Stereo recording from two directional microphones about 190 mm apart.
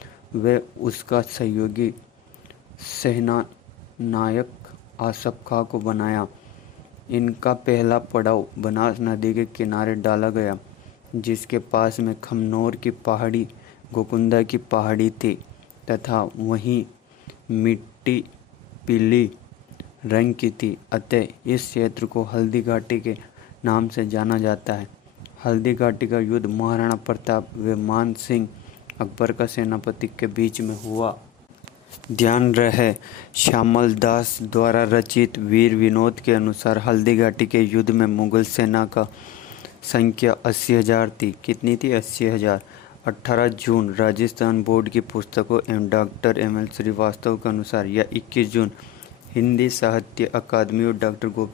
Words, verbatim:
व उसका सहयोगी सेनानायक आसफ खां को बनाया। इनका पहला पड़ाव बनास नदी के किनारे डाला गया, जिसके पास में खमनोर की पहाड़ी, गोकुंदा की पहाड़ी थी तथा वहीं मिट्टी पीली रंग की थी, अतः इस क्षेत्र को हल्दी घाटी के नाम से जाना जाता है। हल्दी घाटी का युद्ध महाराणा प्रताप व मान सिंह अकबर का सेनापति के बीच में हुआ। ध्यान रहे, श्यामल दास द्वारा रचित वीर विनोद के अनुसार हल्दी घाटी के युद्ध में मुगल सेना का संख्या अस्सी हजार थी। कितनी थी? अस्सी हजार। अठारह जून राजस्थान बोर्ड की पुस्तकों एवं डॉक्टर एम एल श्रीवास्तव के अनुसार, या इक्कीस जून हिंदी साहित्य अकादमी और डॉक्टर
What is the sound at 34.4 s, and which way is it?
Speech, 50° left (ahead or behind).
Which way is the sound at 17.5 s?
50° left (ahead or behind).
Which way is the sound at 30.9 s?
30° left (ahead or behind).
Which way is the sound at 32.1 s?
40° left (ahead or behind).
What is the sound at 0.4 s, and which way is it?
Speech, 50° left (ahead or behind).